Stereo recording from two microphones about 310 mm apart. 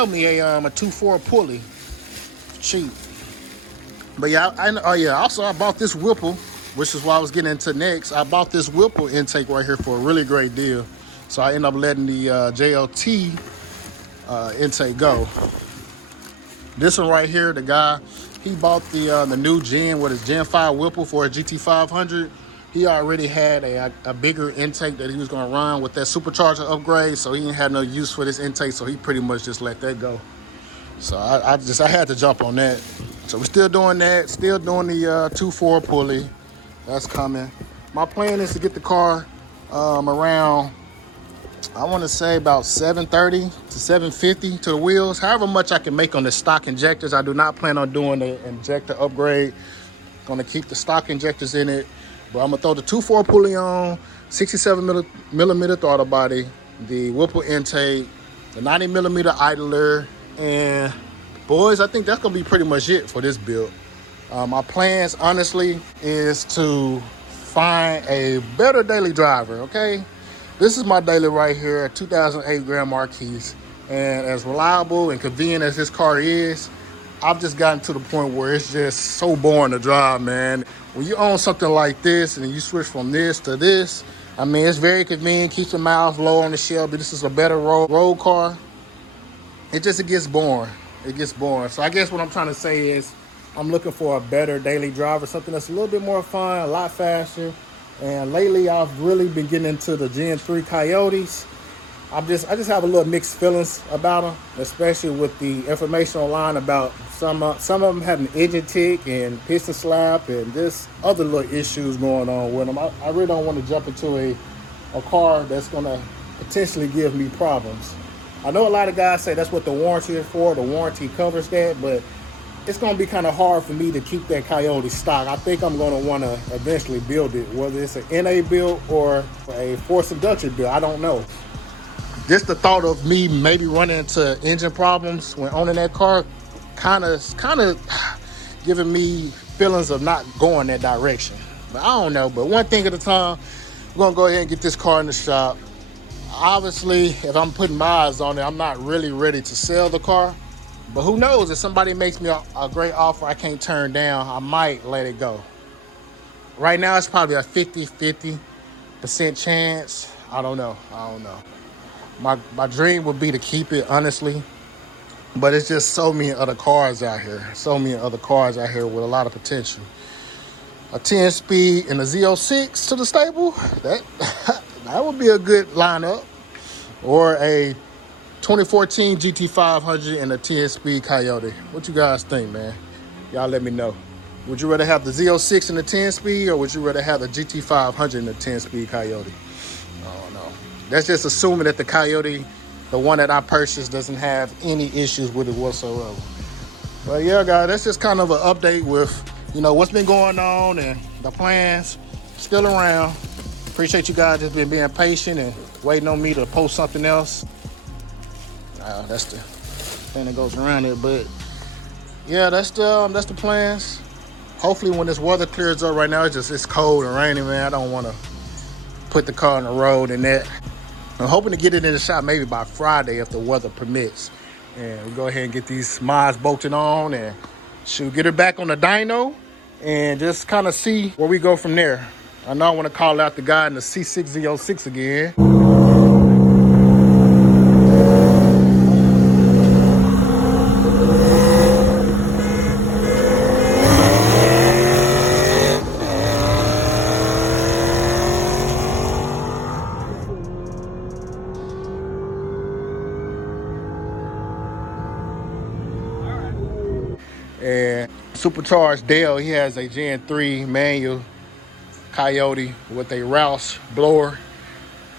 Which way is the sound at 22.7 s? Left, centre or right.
Centre.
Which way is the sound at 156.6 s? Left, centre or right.
Centre.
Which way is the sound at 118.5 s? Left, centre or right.
Centre.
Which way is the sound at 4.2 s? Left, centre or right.
Centre.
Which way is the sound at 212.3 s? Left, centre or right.
Centre.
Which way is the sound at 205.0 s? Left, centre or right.
Centre.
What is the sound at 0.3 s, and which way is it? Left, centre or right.
Speech, right.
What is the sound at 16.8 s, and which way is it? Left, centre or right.
Speech, right.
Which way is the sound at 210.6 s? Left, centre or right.
Right.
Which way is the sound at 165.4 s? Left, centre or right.
Centre.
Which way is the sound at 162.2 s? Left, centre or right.
Centre.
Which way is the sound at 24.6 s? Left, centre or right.
Centre.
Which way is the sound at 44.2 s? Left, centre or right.
Centre.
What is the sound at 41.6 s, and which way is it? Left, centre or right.
Speech, centre.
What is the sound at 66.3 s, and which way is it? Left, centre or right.
Speech, centre.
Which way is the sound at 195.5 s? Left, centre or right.
Centre.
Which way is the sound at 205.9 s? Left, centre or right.
Right.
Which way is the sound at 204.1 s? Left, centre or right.
Right.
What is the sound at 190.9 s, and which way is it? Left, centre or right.
Speech, centre.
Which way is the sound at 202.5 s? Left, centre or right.
Centre.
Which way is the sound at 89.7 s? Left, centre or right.
Centre.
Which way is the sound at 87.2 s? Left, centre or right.
Centre.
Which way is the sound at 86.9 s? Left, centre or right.
Right.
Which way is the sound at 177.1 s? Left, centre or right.
Centre.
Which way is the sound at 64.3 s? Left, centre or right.
Centre.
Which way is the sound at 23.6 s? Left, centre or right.
Right.